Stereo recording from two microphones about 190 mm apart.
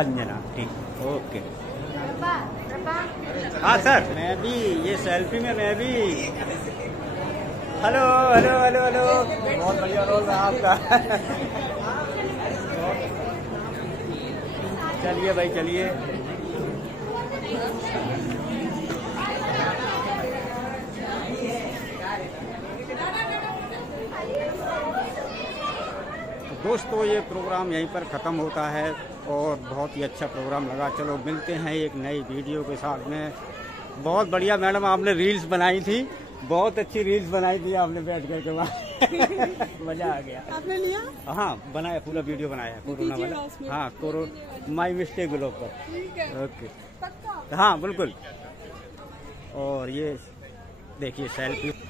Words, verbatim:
अंजना ठीक ओके। हाँ सर मैं भी ये सेल्फी में मैं भी हेलो हेलो हेलो हेलो बहुत बढ़िया रोल रहा आपका। चलिए भाई चलिए दोस्तों ये प्रोग्राम यहीं पर ख़त्म होता है और बहुत ही अच्छा प्रोग्राम लगा। चलो मिलते हैं एक नई वीडियो के साथ में। बहुत बढ़िया मैडम आपने रील्स बनाई थी, बहुत अच्छी रील्स बनाई थी आपने बैठ कर के वहाँ मज़ा आ गया। आपने लिया? हाँ बनाया, पूरा वीडियो बनाया कोरोना वाला। हाँ कोरो माई मिस्टेक ब्लॉग पर ओके हाँ बिल्कुल। और ये देखिए सेल्फी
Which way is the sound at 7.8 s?
10° right (ahead or behind).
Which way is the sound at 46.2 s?
40° right (ahead or behind).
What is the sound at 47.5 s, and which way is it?
A man's voice, 10° left (ahead or behind).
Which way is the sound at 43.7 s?
5° left (ahead or behind).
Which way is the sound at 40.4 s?
20° right (ahead or behind).